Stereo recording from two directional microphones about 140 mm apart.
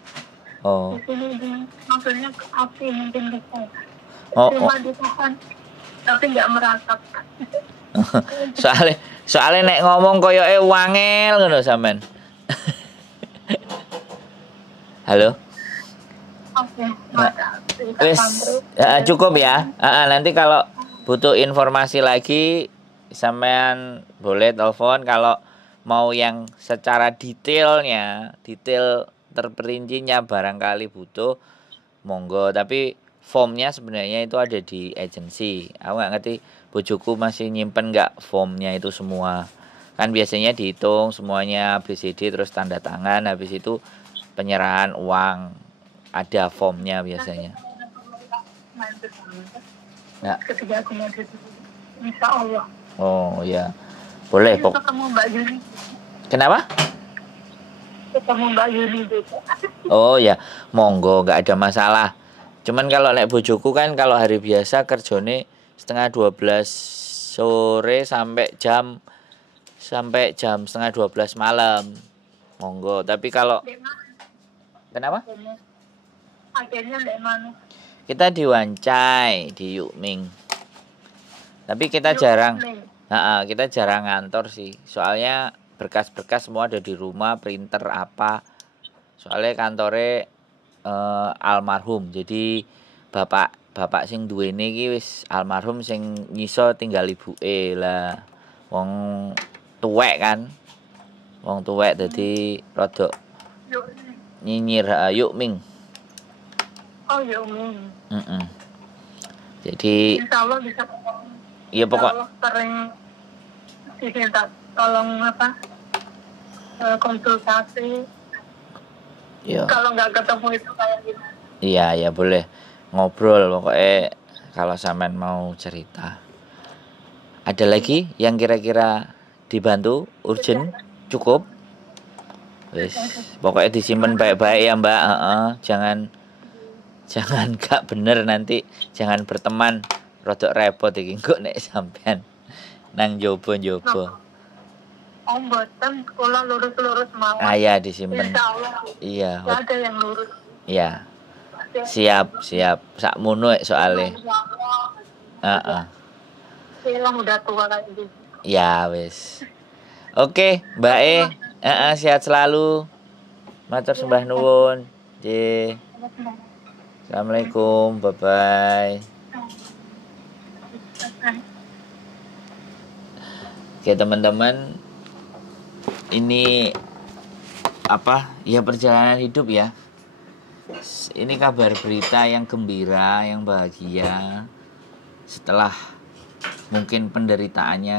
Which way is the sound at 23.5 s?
5° left (ahead or behind).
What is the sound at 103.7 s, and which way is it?
Speech, 30° right (ahead or behind).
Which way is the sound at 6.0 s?
35° right (ahead or behind).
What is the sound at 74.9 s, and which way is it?
Speech, 25° left (ahead or behind).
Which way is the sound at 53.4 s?
25° left (ahead or behind).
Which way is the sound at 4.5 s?
35° right (ahead or behind).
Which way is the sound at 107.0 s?
40° right (ahead or behind).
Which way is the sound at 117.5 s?
40° right (ahead or behind).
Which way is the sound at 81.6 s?
5° left (ahead or behind).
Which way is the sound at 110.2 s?
35° right (ahead or behind).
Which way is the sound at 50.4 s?
35° right (ahead or behind).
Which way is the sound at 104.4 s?
Centre (ahead or behind).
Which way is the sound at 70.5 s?
15° right (ahead or behind).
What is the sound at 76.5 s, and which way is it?
A woman's voice, 35° right (ahead or behind).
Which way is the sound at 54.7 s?
35° right (ahead or behind).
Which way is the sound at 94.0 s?
15° right (ahead or behind).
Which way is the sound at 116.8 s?
40° right (ahead or behind).